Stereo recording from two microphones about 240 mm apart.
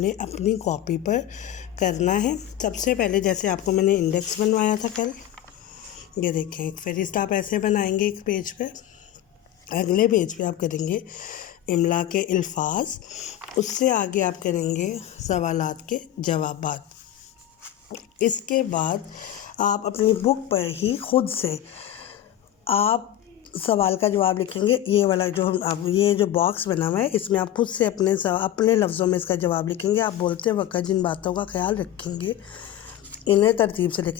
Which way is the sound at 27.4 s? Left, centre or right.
Centre.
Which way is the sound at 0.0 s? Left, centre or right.
Left.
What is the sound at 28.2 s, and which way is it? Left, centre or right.
Speech, left.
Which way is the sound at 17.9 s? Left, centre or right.
Left.